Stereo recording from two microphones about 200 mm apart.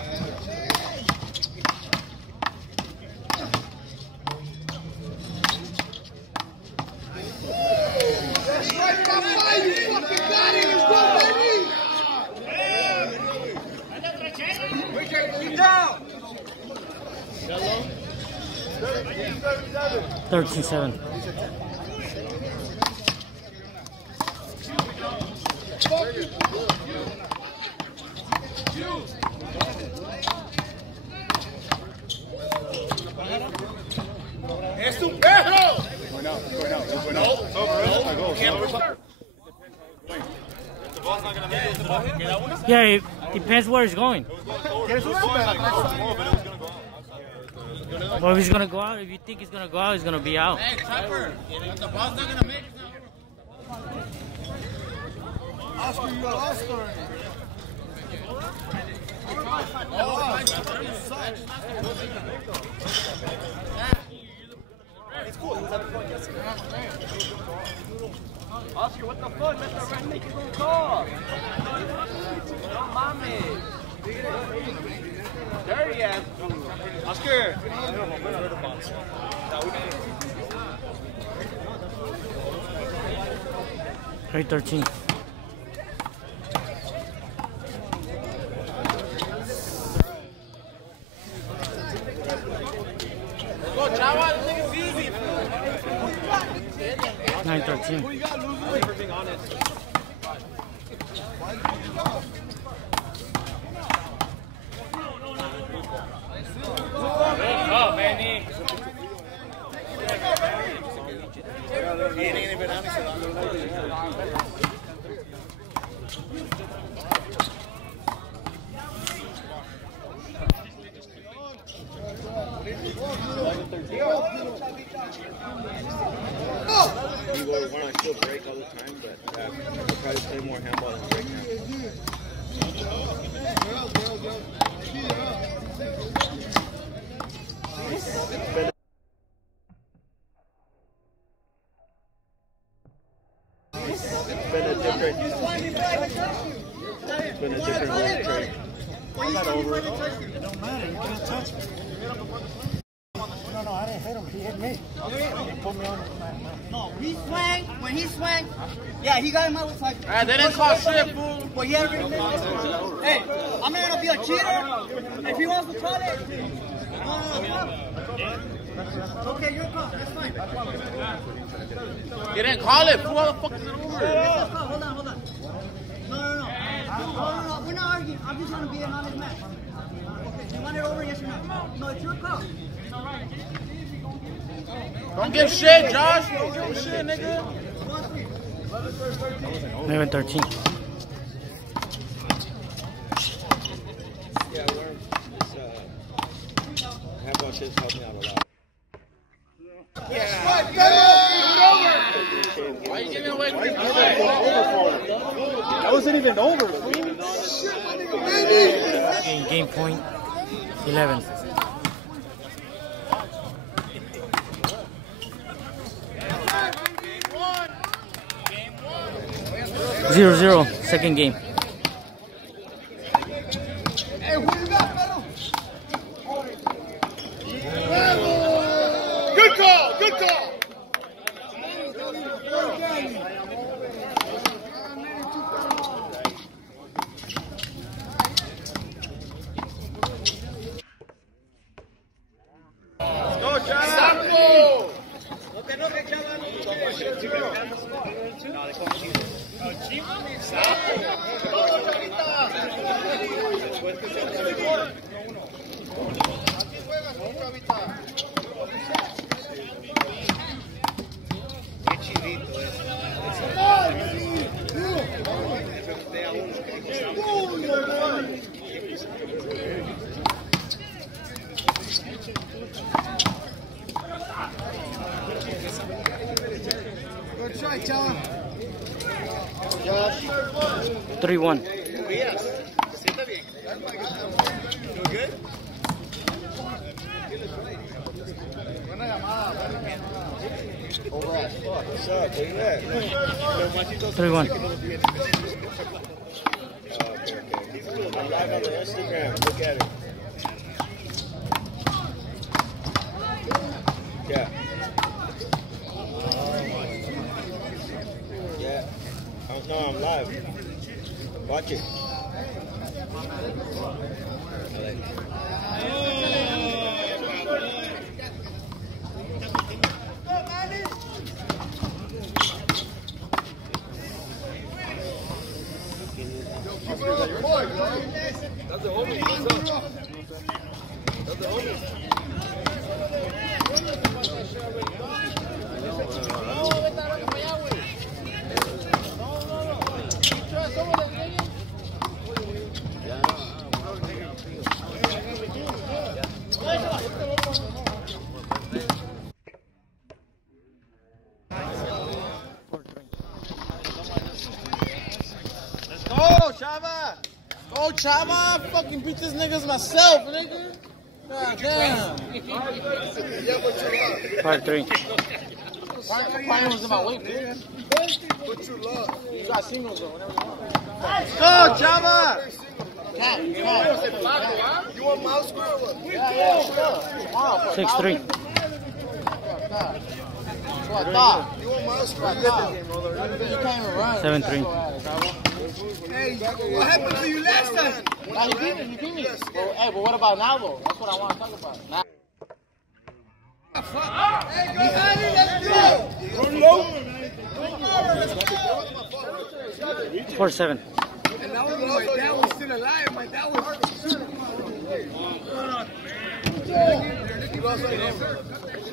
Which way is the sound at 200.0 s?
45° left (ahead or behind).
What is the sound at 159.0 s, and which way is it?
A man's voice, 10° right (ahead or behind).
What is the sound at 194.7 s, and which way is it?
Chop, 5° right (ahead or behind).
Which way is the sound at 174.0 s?
35° left (ahead or behind).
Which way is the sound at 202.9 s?
5° left (ahead or behind).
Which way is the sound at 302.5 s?
Centre (ahead or behind).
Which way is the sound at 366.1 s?
25° left (ahead or behind).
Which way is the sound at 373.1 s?
25° left (ahead or behind).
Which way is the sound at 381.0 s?
25° left (ahead or behind).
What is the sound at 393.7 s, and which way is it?
Speech, 50° left (ahead or behind).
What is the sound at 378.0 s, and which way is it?
Chop, 5° right (ahead or behind).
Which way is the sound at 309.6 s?
40° left (ahead or behind).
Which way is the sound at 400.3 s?
10° right (ahead or behind).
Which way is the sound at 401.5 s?
50° left (ahead or behind).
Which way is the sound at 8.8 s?
45° left (ahead or behind).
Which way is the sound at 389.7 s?
25° left (ahead or behind).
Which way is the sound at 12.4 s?
50° right (ahead or behind).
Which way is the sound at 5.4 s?
5° right (ahead or behind).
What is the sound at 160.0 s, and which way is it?
Speech, 5° left (ahead or behind).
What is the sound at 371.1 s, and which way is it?
A man's voice, 10° left (ahead or behind).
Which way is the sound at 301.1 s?
5° right (ahead or behind).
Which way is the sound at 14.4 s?
50° right (ahead or behind).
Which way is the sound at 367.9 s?
Centre (ahead or behind).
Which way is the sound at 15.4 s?
45° left (ahead or behind).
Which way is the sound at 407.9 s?
55° right (ahead or behind).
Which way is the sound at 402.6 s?
50° left (ahead or behind).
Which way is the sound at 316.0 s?
45° right (ahead or behind).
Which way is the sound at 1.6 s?
Centre (ahead or behind).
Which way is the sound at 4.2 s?
5° right (ahead or behind).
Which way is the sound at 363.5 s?
45° left (ahead or behind).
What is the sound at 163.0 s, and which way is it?
A man's voice, 10° right (ahead or behind).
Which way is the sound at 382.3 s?
25° left (ahead or behind).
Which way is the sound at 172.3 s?
5° left (ahead or behind).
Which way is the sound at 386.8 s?
50° left (ahead or behind).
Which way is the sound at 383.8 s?
25° left (ahead or behind).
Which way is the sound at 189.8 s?
5° right (ahead or behind).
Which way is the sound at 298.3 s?
45° left (ahead or behind).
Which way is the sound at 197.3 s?
5° right (ahead or behind).